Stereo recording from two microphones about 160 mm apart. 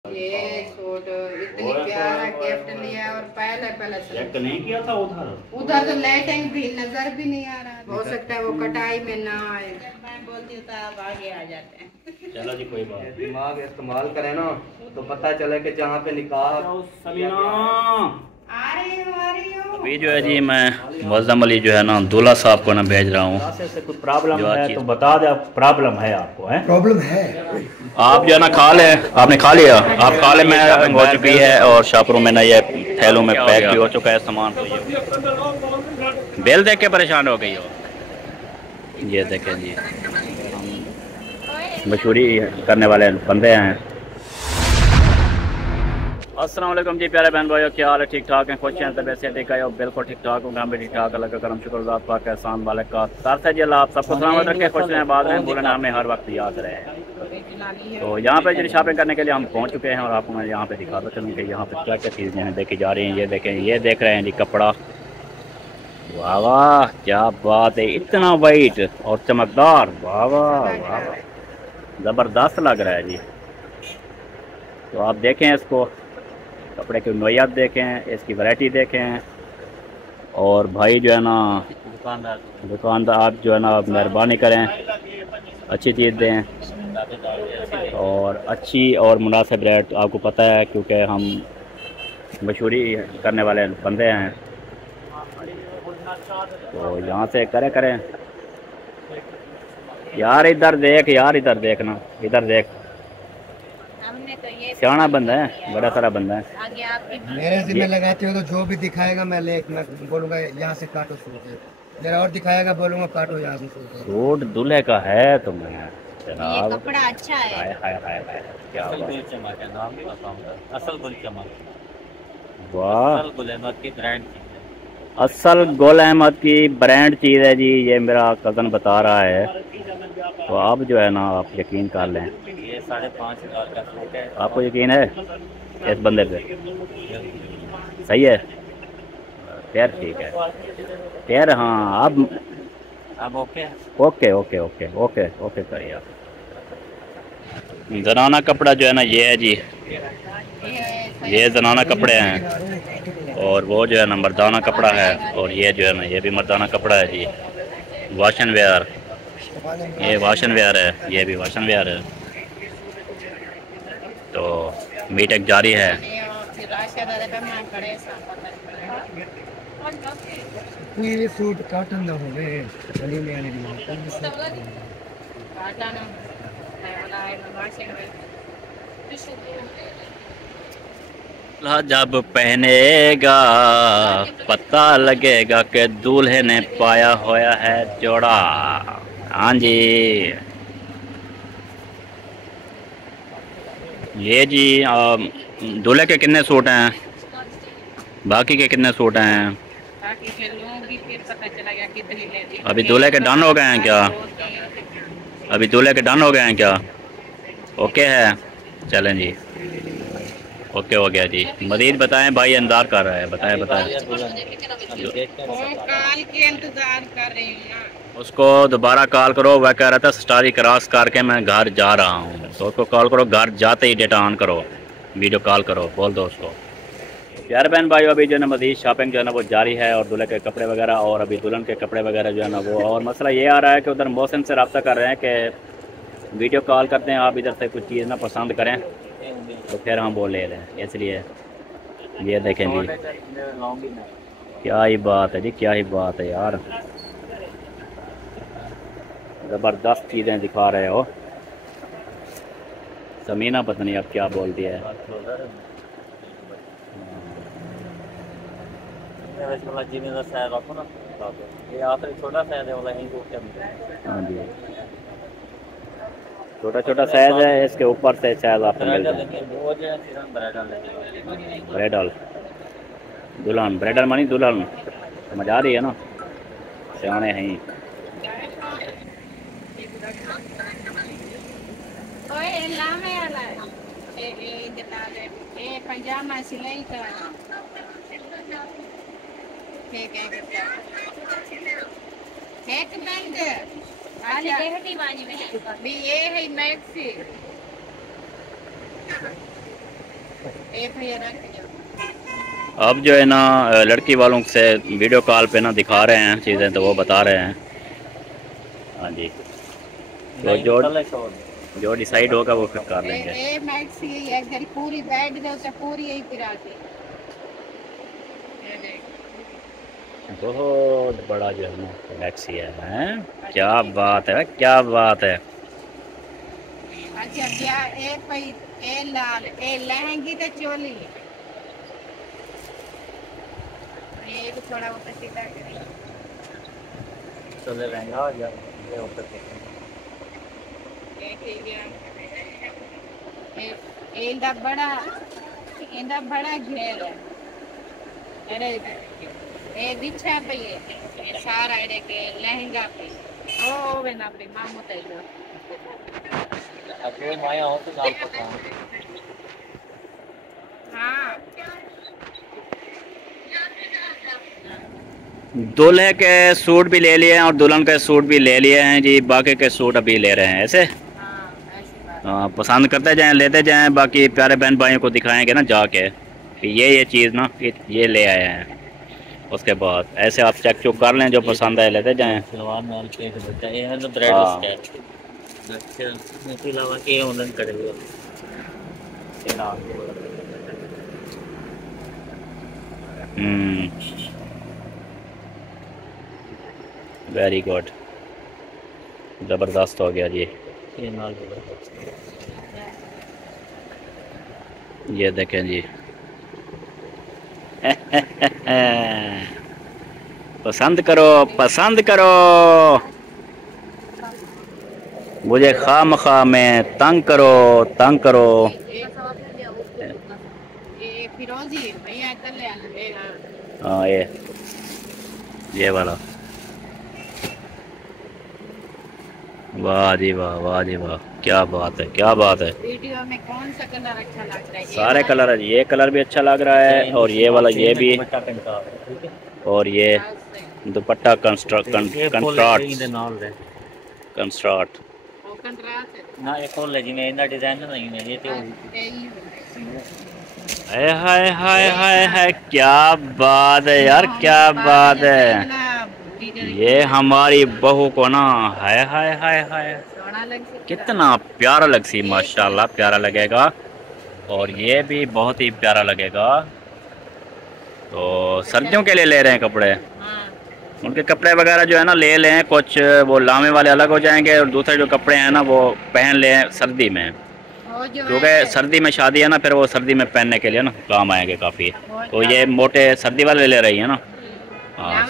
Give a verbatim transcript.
ये सूट इतनी प्यारा गिफ्ट लिया और पहले पहले सेलेक्ट नहीं किया था उधर उधर तो लाइटिंग भी नजर भी नहीं आ रहा। हो सकता है वो कटाई में ना आए। मैं बोलती हूँ तो आप आगे आ जाते हैं। चलो जी कोई बात। दिमाग इस्तेमाल करें ना तो पता चले कि जहाँ पे निकाह आ रही हूँ। अभी जो है जी मैं मुअज़्ज़म अली जो है ना दूल्हा साहब को ना भेज रहा हूँ। से कोई प्रॉब्लम है तो बता दे। प्रॉब्लम है आपको है? प्रॉब्लम है। आप जो है ना खा ले। आपने खा लिया? आप खा ले। मैं हो चुकी है और शापरों में ना ये थैलों में पैक भी हो चुका है सामान। तो ये बेल देख के परेशान हो गई हो। ये देखें जी मशहूरी करने वाले बंदे हैं। अस्सलाम वालेकुम जी प्यारे बहन भाइयों, क्या हाल है? ठीक ठाक हैं? खुश हैं? तबीयत से ठीक है? बिल्कुल ठीक ठाक हूँ। हम भी ठीक ठाक। अल्लाह का करम शुक्र ज़ात पाक एहसान वाले का तरस है जी। अल्लाह आप सबको सलामत रखे, खुश रहें, बाद में बोले ना हमें हर वक्त याद रहे। तो यहाँ पे जो शॉपिंग करने के लिए हम पहुँच चुके हैं और आपको मैं यहाँ पे दिखाता चलूँ कि यहाँ पे क्या क्या चीज़ें हैं देखी जा रही हैं। ये देखें, ये देख रहे हैं जी कपड़ा। वाह वाह क्या बात है, इतना वाइट और चमकदार। वाह वाह वाह ज़बरदस्त लग रहा है जी। तो आप देखें इसको, कपड़े की नोयत देखें, इसकी वैरायटी देखें। और भाई जो है ना दुकानदार दुकानदार आप जो है ना मेहरबानी करें, अच्छी चीज़ दें और अच्छी और मुनासिब रेट। आपको पता है क्योंकि हम मशहूरी करने वाले बंदे हैं। तो यहाँ से करें करें यार। इधर देख यार, इधर देखना, इधर देख। तो ये सियाना बंदा है, बड़ा सारा बंदा है। आगे आपकी मेरे जिम्मे लगाते हो तो जो भी दिखाएगा मैं ले मैं बोलूँगा यहाँ से काटो सूट। मेरा और दिखाएगा बोलूँगा काटो यहाँ से सूट। सूट दूल्हे का है तो मैं ये कपड़ा अच्छा है। हाय हाय हाय हाय क्या असल गुल चमक। वाह गुल अहमद की ब्रांड असल गुल अहमद की ब्रांड चीज़ है जी। ये मेरा कज़न बता रहा है। तो आप जो है ना आप यकीन कर लें, ये साढ़े पाँच हज़ार का सूट है। आपको यकीन है इस बंदे पे? सही है यार, ठीक है यार। हाँ अब अब okay okay okay okay okay okay करिए आप। जनाना कपड़ा जो है ना ये है जी, ये जनाना कपड़े हैं और वो जो है ना मर्दाना कपड़ा है। और ये जो है ना ये भी मर्दाना कपड़ा है जी। वाशन वेयर, ये वाशन वेयर है, ये भी वाशन वेयर है। तो मीटिंग जारी है। ये सूट काटन ना होवे गली में आने में काटना ना जब पहनेगा पता लगेगा कि दूल्हे ने पाया होया है जोड़ा। हाँ जी ये जी दूल्हे के कितने सूट हैं, बाकी के कितने सूट हैं? बाकी के लूंगी फिर पता चला गया कितनी लेती। अभी दूल्हे के डन हो गए हैं क्या? अभी दूल्हे के डन हो गए हैं क्या? ओके है, चलें जी ओके हो गया जी। मज़ीद बताएं, भाई इंतजार कर रहा है। बताएं बताएं कॉल के इंतजार कर रही हूं। उसको दोबारा कॉल करो। वह कह रहा था स्टारी क्रॉस करके मैं घर जा रहा हूँ। तो उसको कॉल करो, घर जाते ही डेटा ऑन करो, वीडियो कॉल करो, बोल दो उसको। प्यारे बहन भाई अभी जो है ना मज़ीद शॉपिंग जो है ना वो जारी है और दूल्हे के कपड़े वगैरह और अभी दुल्हन के कपड़े वगैरह जो है ना वो। और मसला ये आ रहा है कि उधर मौसम से रब्ता कर रहे हैं कि वीडियो कॉल करते हैं, आप इधर से कुछ चीज़ ना पसंद करें तो फिर हम वो ले लें। इसलिए ये देखें जी, क्या ही बात है जी, क्या ही बात है यार। ज़बरदस्त चीज़ें दिखा रहे हो। समीना पता नहीं अब क्या बोल दिया है। वाला जिम्मे का सैर रखो ना ये आखिरी छोटा सैर है वाला यहीं को हाँ जी छोटा छोटा साइज है इसके ऊपर से शायद आपको मिल जाए ब्राइडल दुल्हन ब्राइडल मानी दुल्हन समझ आ रही है ना सियाने हैं पजामा सिलाई का एक एक बैंड आज देखती बाजी में भी ये है मैक्सी एक है रख अब जो है ना लड़की वालों से वीडियो कॉल पे ना दिखा रहे हैं चीज़ें तो वो बता रहे हैं हाँ जी तो जो जो डिसाइड होगा वो फिर कर लेंगे ये मैक्सी एक पूरी बेड दे उसे पूरी यही पिराती बहुत बड़ा जो है ना मैक्सी है हैं क्या बात है क्या बात है अच्छा क्या ए भाई ए लाल ए लहंगी तो चोली ये तो थोड़ा ऊपर सीधा करें चले लहंगा या ये ऊपर एक ये ए दा बड़ा इंदा बड़ा घेर है अरे ए बिछा पे ये सारा एडे के लहंगा पे ओ वे ना अपने मामू तेलो अपने माया हो तो नाम पता हां दूल्हे के सूट भी ले लिए हैं और दुल्हन के सूट भी ले लिए हैं जी बाकी के सूट अभी ले रहे हैं ऐसे हां ऐसी बात हां पसंद करते जाएं लेते जाएं बाकी प्यारे बहन भाइयों को दिखाएंगे ना जाके कि ये ये चीज़ ना ये ले आए हैं उसके बाद ऐसे आप चेक चुक कर लें जो पसंद है लेते जाएं सलवार में के बच्चा ये है तो ब्राइडल स्टाइल अच्छा इसके अलावा के ऑनलाइन कर लियो तेरा हम्म वेरी गुड जबरदस्त हो गया जी ये नाल ये देखें जी पसंद करो पसंद करो मुझे खामखा में तंग करो तंग करो हाँ ये ये वाला वाह जी वाह वाह जी वाह क्या बात है क्या बात है वीडियो में कौन सा कलर अच्छा लग रहा है सारे कलर है ये कलर भी अच्छा लग रहा है और ये वाला ये भी और ये दुपट्टा कंस्ट्रक्ट कंस्ट्रक्ट कंस्ट्रक्ट ना एक और ले जी में इतना डिजाइन नहीं है ये तो हाय हाय हाय हाय हाय क्या बात है यार क्या बात है ये हमारी बहू को ना हाय हाय हाय हाय कितना प्यारा लग सी माशाल्लाह प्यारा लगेगा और ये भी बहुत ही प्यारा लगेगा तो सर्दियों के लिए ले रहे हैं कपड़े उनके कपड़े वगैरह जो है ना ले लें कुछ वो लामे वाले अलग हो जाएंगे और दूसरे जो कपड़े हैं ना वो पहन लें सर्दी में क्योंकि सर्दी में शादी है ना फिर वो सर्दी में पहनने के लिए ना काम आएंगे काफ़ी तो ये मोटे सर्दी वाले ले रही है ना हाँ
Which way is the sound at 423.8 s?
5° left (ahead or behind).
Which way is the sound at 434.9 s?
5° left (ahead or behind).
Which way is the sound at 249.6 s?
15° left (ahead or behind).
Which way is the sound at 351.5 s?
45° left (ahead or behind).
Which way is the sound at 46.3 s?
10° left (ahead or behind).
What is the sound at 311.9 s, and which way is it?
Speech, 15° right (ahead or behind).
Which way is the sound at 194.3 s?
Centre (ahead or behind).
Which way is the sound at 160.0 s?
5° right (ahead or behind).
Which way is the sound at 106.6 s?
Centre (ahead or behind).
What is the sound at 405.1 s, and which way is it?
Speech, 10° left (ahead or behind).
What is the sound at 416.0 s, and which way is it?
Speech, 10° left (ahead or behind).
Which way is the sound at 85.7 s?
25° left (ahead or behind).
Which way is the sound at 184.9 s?
5° right (ahead or behind).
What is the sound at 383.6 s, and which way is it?
Speech, 30° left (ahead or behind).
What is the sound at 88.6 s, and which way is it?
Speech, 35° left (ahead or behind).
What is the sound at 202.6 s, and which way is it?
Speech, 10° left (ahead or behind).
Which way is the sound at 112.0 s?
70° right (ahead or behind).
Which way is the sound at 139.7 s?
10° left (ahead or behind).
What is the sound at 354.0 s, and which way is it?
Speech, 25° left (ahead or behind).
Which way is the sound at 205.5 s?
15° left (ahead or behind).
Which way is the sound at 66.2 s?
5° right (ahead or behind).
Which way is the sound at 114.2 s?
5° left (ahead or behind).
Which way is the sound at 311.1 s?
20° left (ahead or behind).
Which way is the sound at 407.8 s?
5° left (ahead or behind).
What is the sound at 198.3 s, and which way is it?
Speech, 15° left (ahead or behind).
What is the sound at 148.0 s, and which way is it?
Speech, centre (ahead or behind).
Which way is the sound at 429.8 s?
10° left (ahead or behind).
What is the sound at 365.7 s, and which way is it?
Speech, 10° left (ahead or behind).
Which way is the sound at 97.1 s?
15° left (ahead or behind).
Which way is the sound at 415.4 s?
15° left (ahead or behind).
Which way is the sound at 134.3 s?
15° left (ahead or behind).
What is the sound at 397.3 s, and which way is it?
Speech, 10° left (ahead or behind).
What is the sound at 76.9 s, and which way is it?
Speech, 10° left (ahead or behind).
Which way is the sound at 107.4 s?
55° right (ahead or behind).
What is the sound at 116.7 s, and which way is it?
Speech, 50° right (ahead or behind).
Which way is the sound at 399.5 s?
5° left (ahead or behind).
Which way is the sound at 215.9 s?
90° left.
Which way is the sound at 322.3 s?
5° left (ahead or behind).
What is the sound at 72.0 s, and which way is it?
Speech, 10° left (ahead or behind).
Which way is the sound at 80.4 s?
25° left (ahead or behind).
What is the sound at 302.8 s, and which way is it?
Speech, 5° left (ahead or behind).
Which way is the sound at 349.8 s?
55° left (ahead or behind).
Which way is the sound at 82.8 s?
25° left (ahead or behind).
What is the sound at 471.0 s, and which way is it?
Speech, centre (ahead or behind).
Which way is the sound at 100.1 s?
10° left (ahead or behind).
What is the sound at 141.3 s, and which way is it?
Speech, 10° left (ahead or behind).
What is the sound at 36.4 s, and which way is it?
A man's voice, 5° left (ahead or behind).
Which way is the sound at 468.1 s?
5° left (ahead or behind).